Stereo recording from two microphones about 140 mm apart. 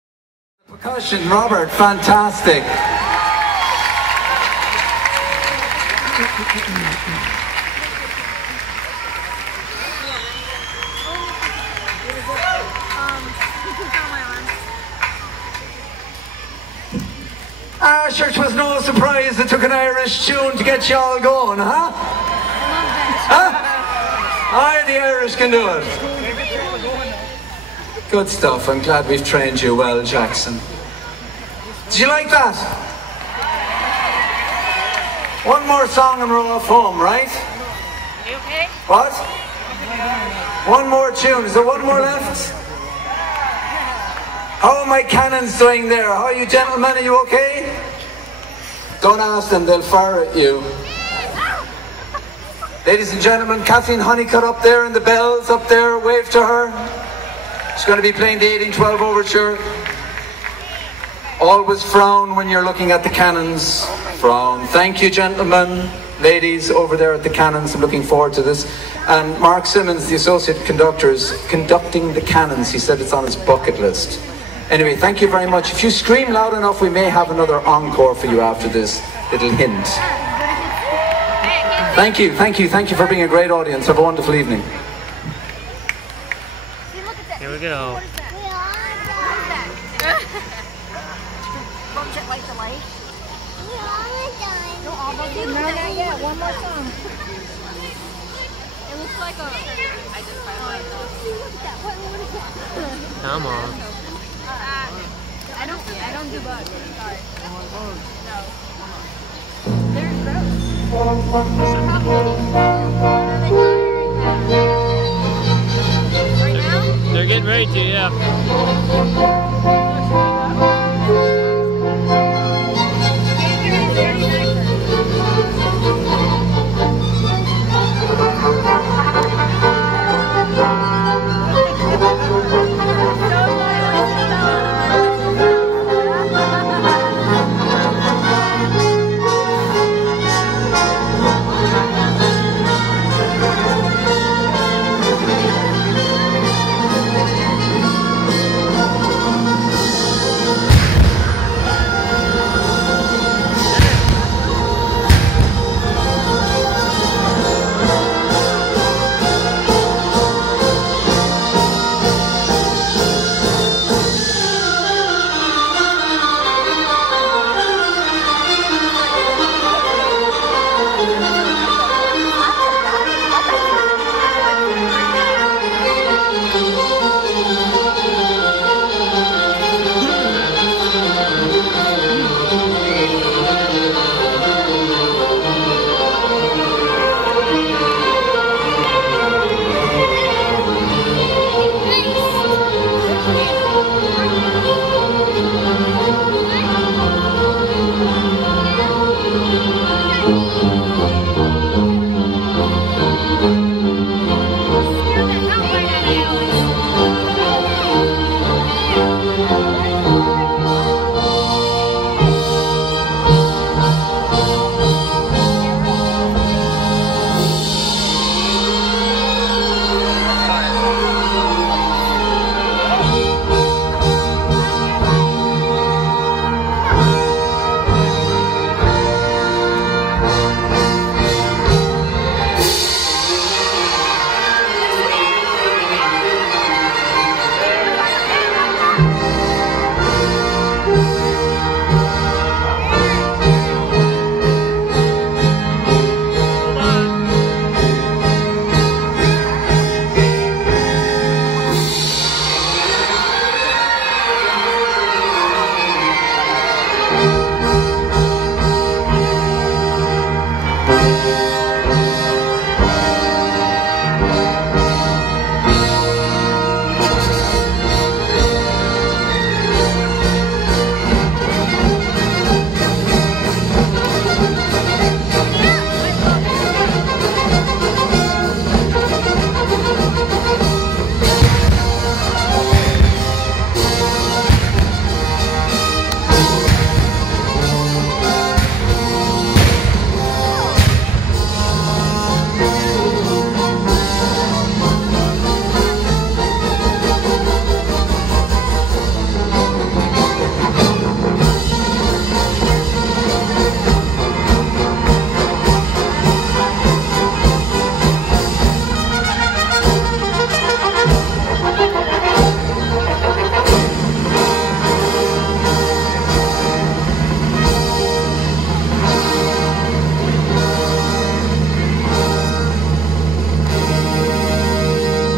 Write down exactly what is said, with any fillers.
Percussion, Robert, fantastic. Ah, sure, it was no surprise it took an Irish tune to get you all going, huh? Huh? Aye, the Irish can do it. Good stuff. I'm glad we've trained you well, Jackson. Did you like that? One more song and we're off home, right? You okay? What? One more tune. Is there one more left? How are my cannons doing there? How are you gentlemen? Are you okay? Don't ask them, they'll fire at you. Ladies and gentlemen, Kathleen Honeycutt up there and the bells up there, wave to her. She's going to be playing the eighteen twelve Overture. Always frown when you're looking at the cannons. Frown. Thank you, gentlemen, ladies over there at the cannons. I'm looking forward to this. And Mark Simmons, the associate conductor, is conducting the cannons. He said it's on his bucket list. Anyway, thank you very much. If you scream loud enough, we may have another encore for you after this little hint. Thank you, thank you, thank you for being a great audience. Have a wonderful evening. Here we go. What is that? Bugs that light the light. No, all bugs. No, not yet. One more song. It looks like a... I just found one. What is that? Come on. I don't, I don't do bugs. Sorry. No. They're gross. Right now? They're getting ready to, yeah.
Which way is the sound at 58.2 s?
45° left (ahead or behind).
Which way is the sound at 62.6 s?
40° left (ahead or behind).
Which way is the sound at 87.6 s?
Centre (ahead or behind).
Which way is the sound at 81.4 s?
5° right (ahead or behind).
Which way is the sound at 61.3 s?
5° left (ahead or behind).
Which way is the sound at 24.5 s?
45° left (ahead or behind).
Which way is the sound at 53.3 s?
25° left (ahead or behind).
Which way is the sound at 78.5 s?
35° left (ahead or behind).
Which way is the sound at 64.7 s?
40° left (ahead or behind).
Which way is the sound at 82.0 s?
40° left (ahead or behind).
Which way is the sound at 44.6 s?
25° left (ahead or behind).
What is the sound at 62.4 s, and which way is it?
Speech, 25° left (ahead or behind).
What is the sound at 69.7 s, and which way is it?
A man's voice, 40° left (ahead or behind).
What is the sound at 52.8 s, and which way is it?
A man's voice, 40° left (ahead or behind).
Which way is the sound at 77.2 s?
15° left (ahead or behind).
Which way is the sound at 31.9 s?
40° left (ahead or behind).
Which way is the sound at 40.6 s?
30° left (ahead or behind).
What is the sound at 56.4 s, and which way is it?
Speech, 25° left (ahead or behind).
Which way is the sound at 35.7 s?
25° left (ahead or behind).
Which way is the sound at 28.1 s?
40° left (ahead or behind).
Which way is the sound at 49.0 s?
35° left (ahead or behind).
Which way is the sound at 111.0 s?
35° left (ahead or behind).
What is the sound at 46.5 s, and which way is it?
A man's voice, 30° left (ahead or behind).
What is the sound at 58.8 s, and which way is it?
A man's voice, 25° left (ahead or behind).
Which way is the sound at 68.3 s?
40° left (ahead or behind).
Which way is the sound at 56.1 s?
40° left (ahead or behind).